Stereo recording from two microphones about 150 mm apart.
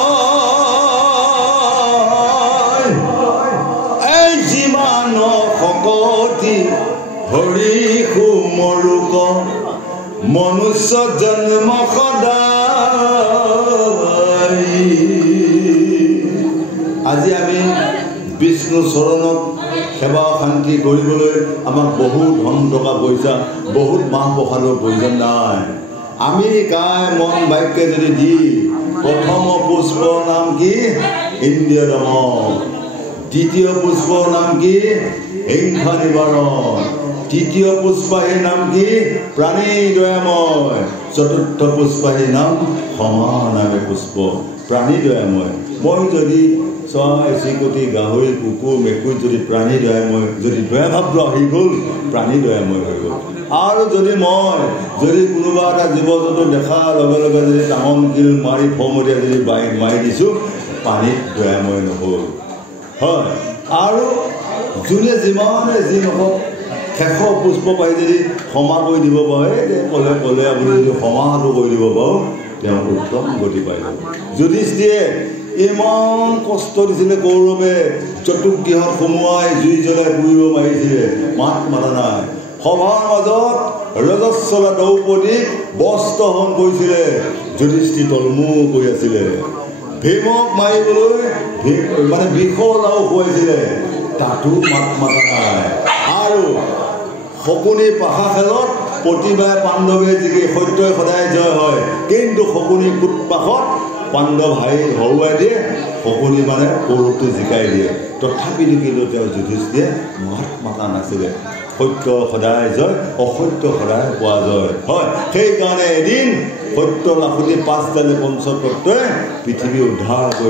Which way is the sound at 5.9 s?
50° left (ahead or behind).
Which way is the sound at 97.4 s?
60° left (ahead or behind).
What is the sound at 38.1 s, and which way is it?
Speech, 45° left (ahead or behind).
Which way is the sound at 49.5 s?
50° left (ahead or behind).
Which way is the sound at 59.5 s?
50° left (ahead or behind).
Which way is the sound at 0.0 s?
50° left (ahead or behind).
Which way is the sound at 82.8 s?
50° left (ahead or behind).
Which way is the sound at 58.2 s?
50° left (ahead or behind).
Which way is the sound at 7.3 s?
50° left (ahead or behind).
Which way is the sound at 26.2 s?
55° left (ahead or behind).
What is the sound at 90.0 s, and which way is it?
A man's voice, 60° left (ahead or behind).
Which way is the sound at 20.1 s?
50° left (ahead or behind).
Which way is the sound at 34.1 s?
50° left (ahead or behind).